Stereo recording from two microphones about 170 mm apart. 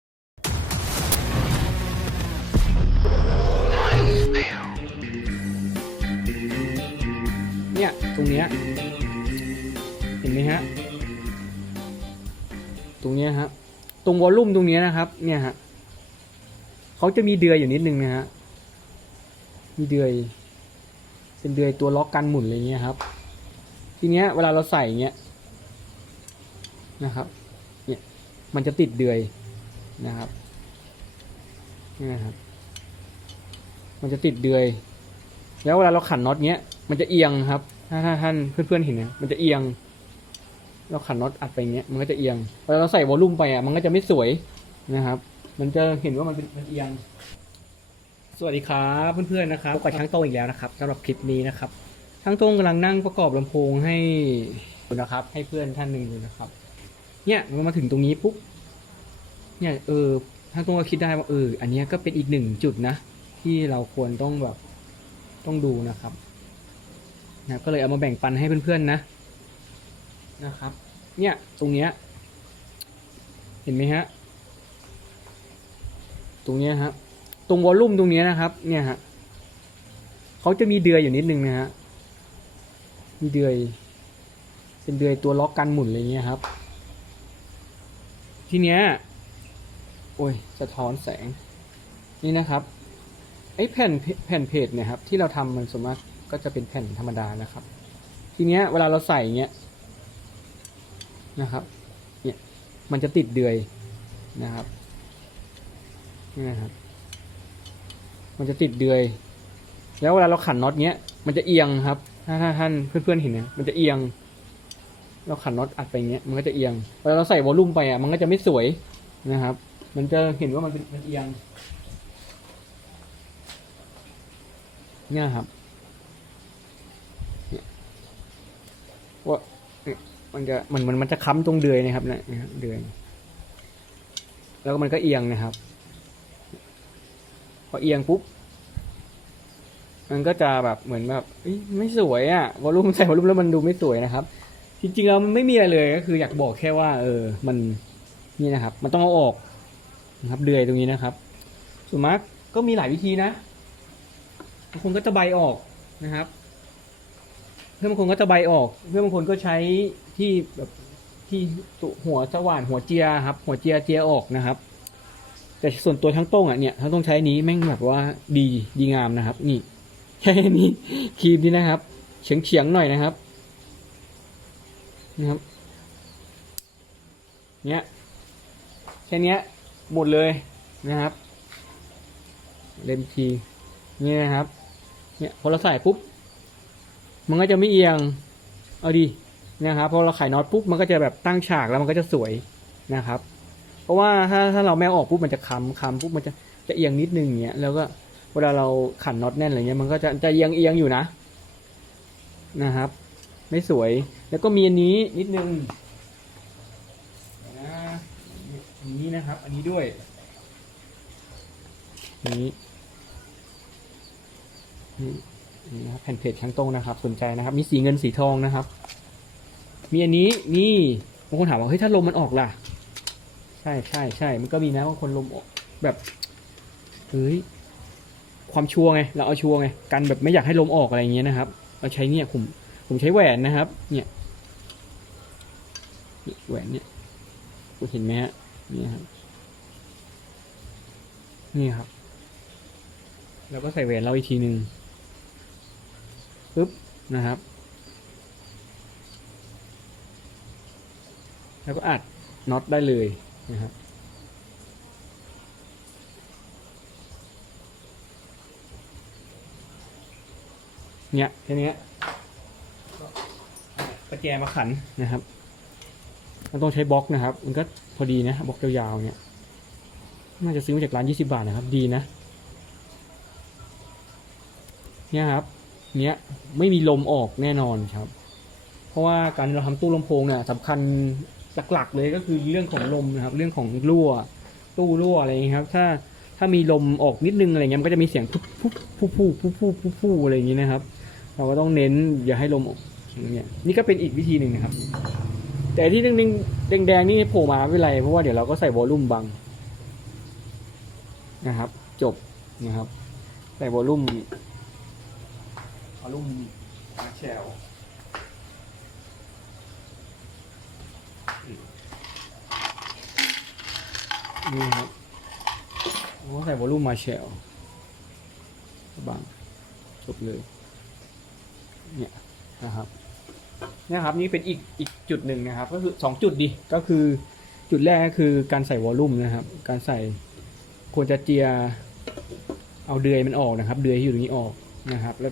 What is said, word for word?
เนี่ยตรงเนี้ยเห็นไหมฮะตรงเนี้ยฮะตรงวอลลุ่มตรงนี้นะครับเนี่ยฮะเขาจะมีเดือยอยู่นิดนึงนะฮะมีเดือยเป็นเดือยตัวล็อกกันหมุนอะไรเงี้ยครับทีเนี้ยเวลาเราใส่เงี้ยนะครับเนี่ยมันจะติดเดือยนะครับนี่นะครับมันจะติดเดือยแล้วเวลาเราขันน็อตเงี้ยมันจะเอียงครับถ้าถ้าท่านเพื่อนๆเห็นเนี่ยมันจะเอียงเราขันน็อตอัดไปเงี้ยมันก็จะเอียงเวลาเราใส่วอลลุ่มไปอ่ะมันก็จะไม่สวยนะครับมันจะเห็นว่ามันเป็นมันเอียงสวัสดีครับเพื่อนๆนะครับกับช่างโต้งอีกแล้วนะครับสำหรับคลิปนี้นะครับช่างโต้งกำลังนั่งประกอบลำโพงให้นะครับให้เพื่อนท่านหนึ่งอยู่นะครับเนี่ยมันมาถึงตรงนี้ปุ๊บเนี่ยเออช่างโต้งก็คิดได้ว่าเอออันนี้ก็เป็นอีกหนึ่งจุดนะที่เราควรต้องแบบต้องดูนะครับนะก็เลยเอามาแบ่งปันให้เพื่อนๆนะนะครับเนี่ยตรงเนี้ยเห็นไหมฮะตรงเนี้ยครับตรงวอลลุ่มตรงนี้นะครับเนี่ยฮะเขาจะมีเดือยอยู่นิดนึงนะฮะมีเดือยเป็นเดือยตัวล็อกกันหมุนอะไรเงี้ยครับทีเนี้ยโอ้ยสะท้อนแสงนี่นะครับไอ้แผ่นแผ่นเพจเนี่ยครับที่เราทำมันส่วนมากก็จะเป็นแผ่นธรรมดานะครับทีเนี้ยเวลาเราใส่เงี้ยนะครับเนี่ยมันจะติดเดือยนะครับนี่นะครับมันจะติดเดือยแล้วเวลาเราขันน็อตเงี้ยมันจะเอียงครับถ้าถ้าท่านเพื่อนๆเห็นเนี่ยมันจะเอียงเราขันน็อตอัดไปเงี้ยมันก็จะเอียงเวลาเราใส่วอลลุ่มไปอ่ะมันก็จะไม่สวยนะครับมันจะเห็นว่ามันเป็นมันเอียงเนี่ยครับเนี่ยว่ามันจะมันมันมันจะค้ำตรงเดือยนะครับเนี่ยเดือยแล้วมันก็เอียงนะครับพอเอียงปุ๊บมันก็จะแบบเหมือนแบบไม่สวยอ่ะวอลลุ่มใส่วอลลุ่มแล้วมันดูไม่สวยนะครับจริงๆแล้วมันไม่มีอะไรเลยก็คืออยากบอกแค่ว่าเออมันนี่นะครับมันต้องเอาออกนะครับเดือยตรงนี้นะครับส่วนมากก็มีหลายวิธีนะบางคนก็จะใบออกนะครับเพื่อนบางคนก็จะใบออกเพื่อนบางคนก็ใช้ที่แบบที่หัวสว่านหัวเจียครับหัวเจียเจียออกนะครับแต่ส่วนตัวทั้งโต้งอ่ะเนี่ยทั้งต้องใช้นี้แม่งแบบว่าดีดีงามนะครับนี่ใช้นี้ครีมนี้นะครับเฉียงเฉียงหน่อยนะครับนะครับ เนี้ยแค่นี้หมดเลยนะครับเล่มทีนี่นะครับเนี่ยพอเราใส่ปุ๊บมันก็จะไม่เอียงเอาดีนะครับพอเราไขน็อตปุ๊บมันก็จะแบบตั้งฉากแล้วมันก็จะสวยนะครับเพราะว่าถ้าถ้าเราแม่ออกปุ๊บมันจะค้ำค้ำปุ๊บมันจะจะเอียงนิดนึงเงี้ยแล้วก็เวลาเราขันน็อตแน่นอะไรเงี้ยมันก็จะจะเอียงเอียงอยู่นะนะครับไม่สวยแล้วก็มีอันนี้นิดนึงนะอันนี้นะครับอันนี้ด้วยนี้นี่นะครับแผ่นเพจช่างตรงนะครับสนใจนะครับมีสีเงินสีทองนะครับมีอันนี้นี่บางคนถามว่าเฮ้ยถ้าลมมันออกล่ะใช่ใช่ใช่มันก็มีนะบางคนลมออกแบบเฮ้ยความชัวร์ไงเราเอาชัวร์ไงกันแบบไม่อยากให้ลมออกอะไรอย่างเงี้ยนะครับเราใช้เนี่ยผมผมใช้แหวนนะครับเนี่ยแหวนเนี่ยคุณเห็นไหมฮะนี่ครับนี่ครับแล้วก็ใส่แหวนเราอีกทีหนึ่งปึ๊บนะครับแล้วก็อัดน็อตได้เลยนะครับเนี่ยแค่นี้กระแจมาขันนะครับมันต้องใช้บล็อกนะครับมันก็พอดีนะบล็อกยาวๆเนี่ยน่าจะซื้อมาจากร้านยี่สิบบาทนะครับดีนะเนี่ยครับเนี้ยไม่มีลมออกแน่นอนครับเพราะว่าการเราทำตู้ลำโพงเนี่ยสำคัญหลักๆเลยก็คือเรื่องของลมนะครับเรื่องของรั่วตู้รั่วอะไรอย่างนี้ครับถ้าถ้ามีลมออกนิดนึงอะไรเงี้ยมันก็จะมีเสียงพุ๊บพุ๊บพุ๊บพุ๊บพุ๊บพุ๊บพุ๊บพุ๊บอะไรอย่างนี้นะครับเราก็ต้องเน้นอย่าให้ลมออกเนี่ยนี่ก็เป็นอีกวิธีหนึ่งนะครับแต่ที่นึงๆแดงๆนี่โผล่มาไม่เป็นไรเพราะว่าเดี๋ยวเราก็ใส่วอลลุ่มบังนะครับจบนะครับใส่วอลลุ่มวอลลุ่มแชลนี่ครับเราใส่วอลลุ่มมาแชลบังจบเลยเนี่ยนะครับเนี่ยครับนี่เป็นอีกอีกจุดหนึ่งนะครับก็คือสองจุดดิก็คือจุดแรกก็คือการใส่วอลลุ่มนะครับการใส่ควรจะเจียเอาเดือยมันออกนะครับเดือยที่อยู่ตรงนี้ออกนะครับแล้ว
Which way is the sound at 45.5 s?
40° left (ahead or behind).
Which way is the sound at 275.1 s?
35° left (ahead or behind).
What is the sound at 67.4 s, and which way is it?
Speech, 55° left (ahead or behind).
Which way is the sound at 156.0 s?
65° left (ahead or behind).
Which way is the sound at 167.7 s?
45° left (ahead or behind).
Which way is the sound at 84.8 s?
20° left (ahead or behind).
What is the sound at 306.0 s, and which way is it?
Speech, 35° left (ahead or behind).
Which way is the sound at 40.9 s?
15° left (ahead or behind).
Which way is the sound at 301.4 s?
30° left (ahead or behind).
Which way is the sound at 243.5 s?
60° left (ahead or behind).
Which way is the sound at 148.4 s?
35° left (ahead or behind).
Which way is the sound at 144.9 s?
45° left (ahead or behind).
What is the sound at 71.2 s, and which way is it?
Speech, 60° left (ahead or behind).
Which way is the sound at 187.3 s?
25° left (ahead or behind).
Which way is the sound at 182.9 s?
20° left (ahead or behind).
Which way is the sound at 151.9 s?
55° left (ahead or behind).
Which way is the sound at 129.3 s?
30° left (ahead or behind).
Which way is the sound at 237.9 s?
30° left (ahead or behind).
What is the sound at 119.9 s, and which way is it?
Speech, 40° left (ahead or behind).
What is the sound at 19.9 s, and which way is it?
Speech, 20° left (ahead or behind).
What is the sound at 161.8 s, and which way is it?
Speech, 45° left (ahead or behind).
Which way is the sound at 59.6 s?
60° left (ahead or behind).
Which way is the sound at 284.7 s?
65° left (ahead or behind).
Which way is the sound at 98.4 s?
20° left (ahead or behind).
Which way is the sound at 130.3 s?
20° left (ahead or behind).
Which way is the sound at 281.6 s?
50° left (ahead or behind).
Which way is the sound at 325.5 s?
25° left (ahead or behind).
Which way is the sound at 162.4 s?
55° left (ahead or behind).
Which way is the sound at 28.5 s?
20° left (ahead or behind).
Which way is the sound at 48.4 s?
45° left (ahead or behind).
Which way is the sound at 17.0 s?
15° left (ahead or behind).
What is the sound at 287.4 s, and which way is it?
Speech, 45° left (ahead or behind).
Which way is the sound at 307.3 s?
40° left (ahead or behind).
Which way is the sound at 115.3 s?
20° left (ahead or behind).